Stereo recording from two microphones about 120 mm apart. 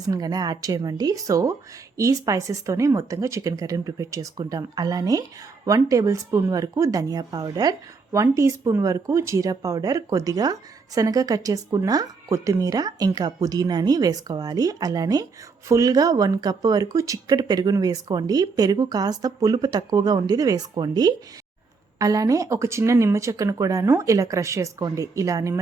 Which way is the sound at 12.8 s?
30° right (ahead or behind).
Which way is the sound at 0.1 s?
35° right (ahead or behind).